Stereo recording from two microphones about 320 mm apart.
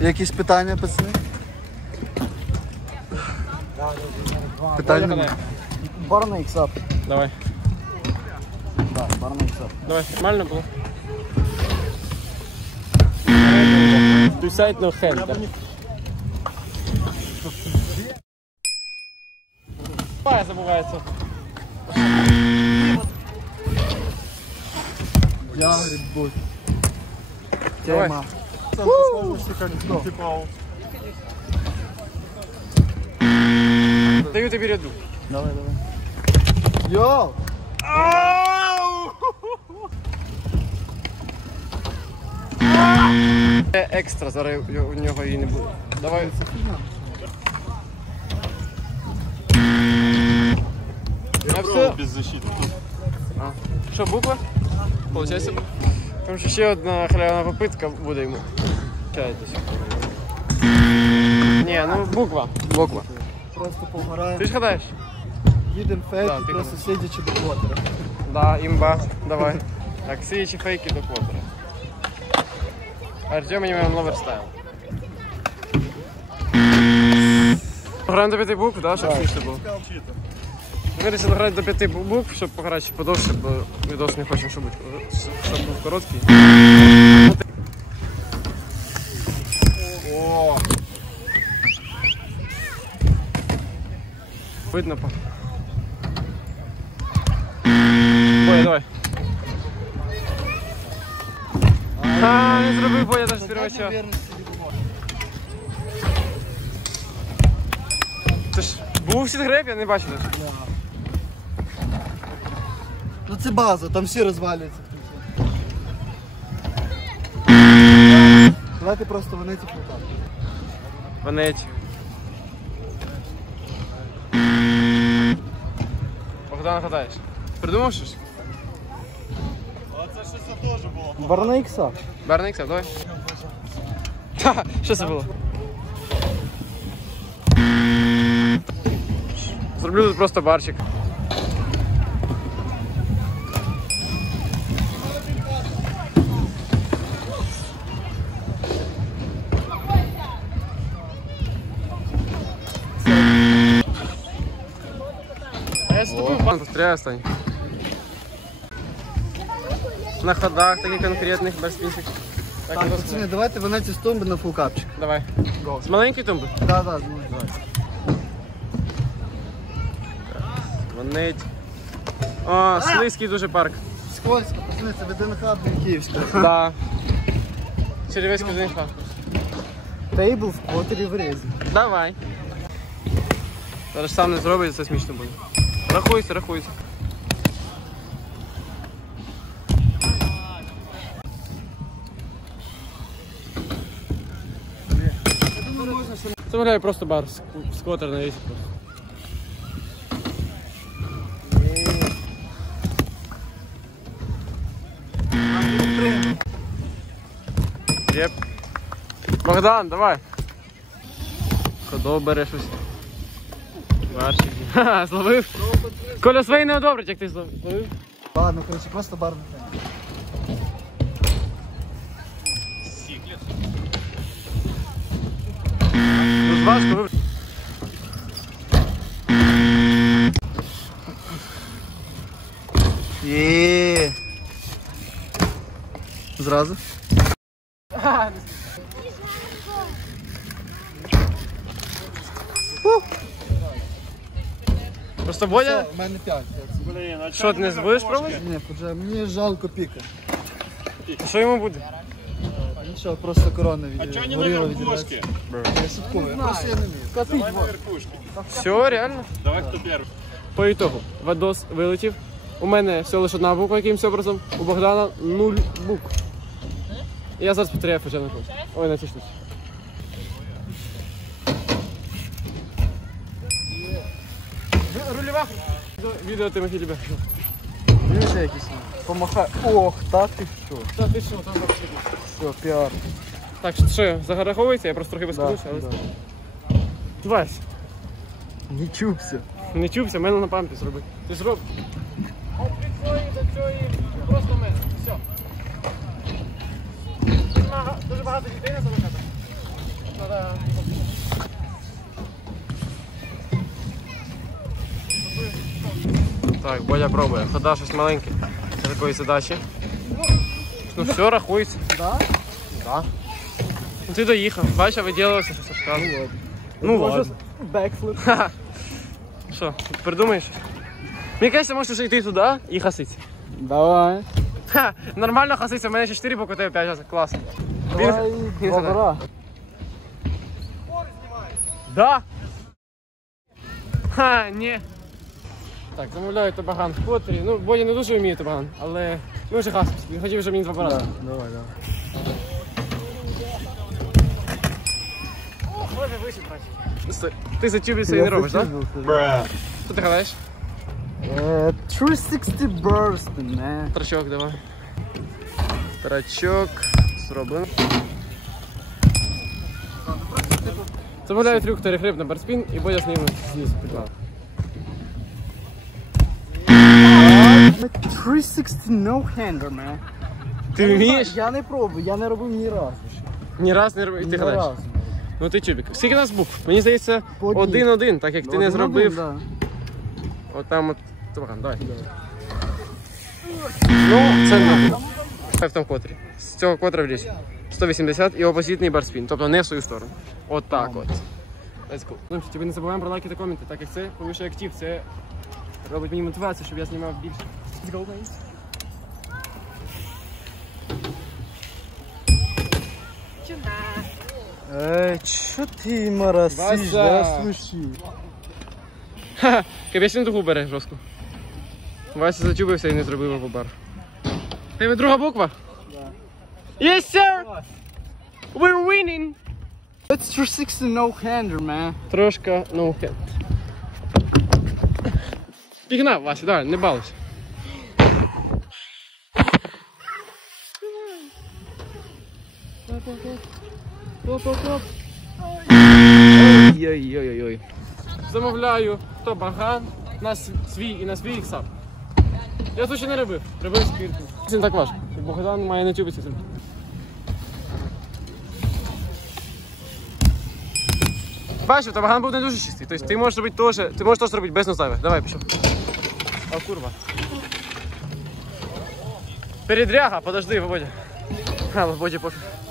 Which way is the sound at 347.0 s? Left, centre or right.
Right.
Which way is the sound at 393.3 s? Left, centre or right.
Centre.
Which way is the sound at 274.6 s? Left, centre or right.
Centre.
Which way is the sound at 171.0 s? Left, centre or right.
Centre.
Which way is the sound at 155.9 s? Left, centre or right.
Right.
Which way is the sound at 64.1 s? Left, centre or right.
Centre.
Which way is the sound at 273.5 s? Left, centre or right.
Centre.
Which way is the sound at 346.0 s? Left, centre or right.
Centre.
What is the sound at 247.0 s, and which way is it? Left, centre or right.
Speech, centre.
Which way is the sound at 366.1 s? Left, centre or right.
Centre.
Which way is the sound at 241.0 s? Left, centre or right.
Centre.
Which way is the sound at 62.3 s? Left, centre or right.
Centre.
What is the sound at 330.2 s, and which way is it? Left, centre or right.
Basketball bounce, right.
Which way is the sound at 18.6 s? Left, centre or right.
Centre.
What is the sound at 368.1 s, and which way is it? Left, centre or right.
Speech, centre.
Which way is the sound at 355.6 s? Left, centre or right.
Centre.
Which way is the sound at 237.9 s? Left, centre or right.
Centre.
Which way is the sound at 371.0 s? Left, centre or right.
Centre.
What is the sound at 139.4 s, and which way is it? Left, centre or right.
Speech, centre.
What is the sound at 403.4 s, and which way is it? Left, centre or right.
Mechanisms, centre.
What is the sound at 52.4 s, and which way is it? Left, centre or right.
Speech, right.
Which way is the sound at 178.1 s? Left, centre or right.
Centre.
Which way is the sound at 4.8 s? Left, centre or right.
Centre.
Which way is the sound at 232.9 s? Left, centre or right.
Centre.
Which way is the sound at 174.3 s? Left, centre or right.
Right.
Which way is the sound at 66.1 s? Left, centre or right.
Centre.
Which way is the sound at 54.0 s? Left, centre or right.
Centre.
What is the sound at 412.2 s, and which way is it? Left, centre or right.
Speech, centre.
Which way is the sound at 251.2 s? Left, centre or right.
Centre.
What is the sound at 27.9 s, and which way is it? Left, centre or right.
Speech, centre.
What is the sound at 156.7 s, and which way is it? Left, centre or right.
Speech, centre.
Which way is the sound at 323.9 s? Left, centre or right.
Centre.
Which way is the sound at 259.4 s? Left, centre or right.
Right.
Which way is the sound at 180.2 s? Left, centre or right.
Centre.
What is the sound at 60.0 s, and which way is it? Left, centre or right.
Buzzer, centre.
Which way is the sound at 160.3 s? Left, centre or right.
Centre.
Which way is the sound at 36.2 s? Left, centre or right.
Centre.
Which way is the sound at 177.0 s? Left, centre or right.
Right.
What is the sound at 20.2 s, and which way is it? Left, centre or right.
Speech, right.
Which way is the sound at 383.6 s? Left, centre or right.
Centre.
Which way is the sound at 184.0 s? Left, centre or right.
Centre.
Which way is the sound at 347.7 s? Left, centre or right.
Centre.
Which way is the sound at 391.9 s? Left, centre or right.
Centre.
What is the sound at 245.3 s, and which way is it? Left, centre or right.
Speech, centre.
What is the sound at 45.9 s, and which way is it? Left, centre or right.
Basketball bounce, centre.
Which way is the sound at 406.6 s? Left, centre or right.
Centre.